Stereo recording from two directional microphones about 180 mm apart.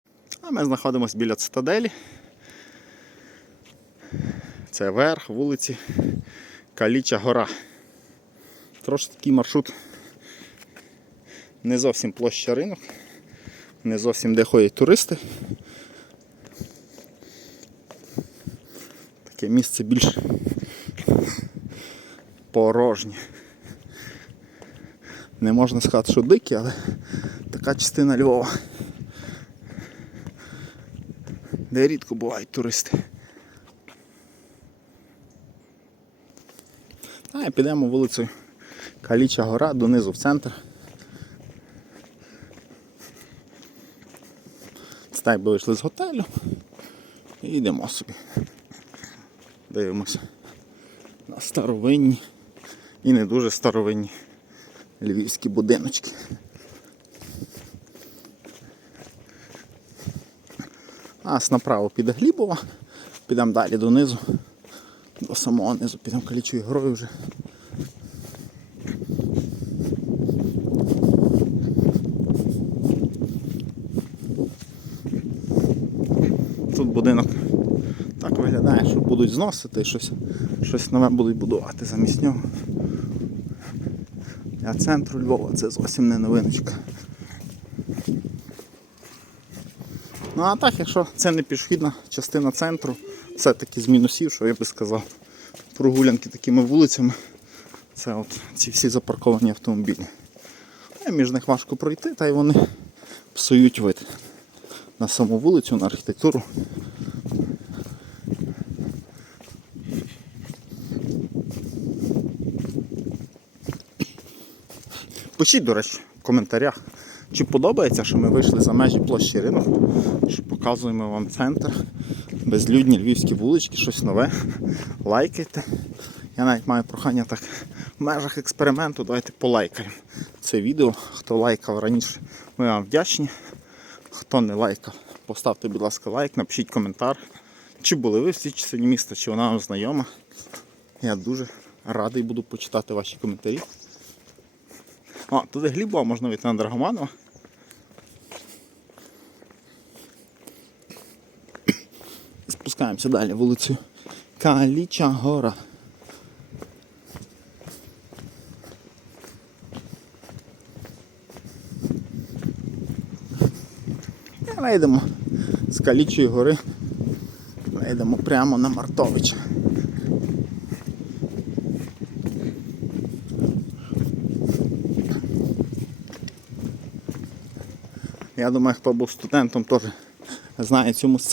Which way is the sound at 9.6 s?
15° right (ahead or behind).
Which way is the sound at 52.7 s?
20° right (ahead or behind).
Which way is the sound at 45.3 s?
30° right (ahead or behind).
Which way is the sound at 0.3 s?
15° right (ahead or behind).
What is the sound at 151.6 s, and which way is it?
Cough, 50° right (ahead or behind).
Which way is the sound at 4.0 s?
5° right (ahead or behind).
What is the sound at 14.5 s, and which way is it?
Speech, 45° right (ahead or behind).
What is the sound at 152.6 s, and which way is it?
Speech, 35° right (ahead or behind).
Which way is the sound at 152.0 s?
35° right (ahead or behind).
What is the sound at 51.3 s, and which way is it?
Speech, 50° right (ahead or behind).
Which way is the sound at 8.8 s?
40° right (ahead or behind).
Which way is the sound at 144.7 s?
10° right (ahead or behind).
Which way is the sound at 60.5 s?
15° right (ahead or behind).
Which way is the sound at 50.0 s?
25° right (ahead or behind).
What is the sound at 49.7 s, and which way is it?
Speech, 10° right (ahead or behind).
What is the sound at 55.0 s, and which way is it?
Speech, 25° right (ahead or behind).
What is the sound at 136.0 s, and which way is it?
Speech, 10° right (ahead or behind).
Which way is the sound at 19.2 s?
15° right (ahead or behind).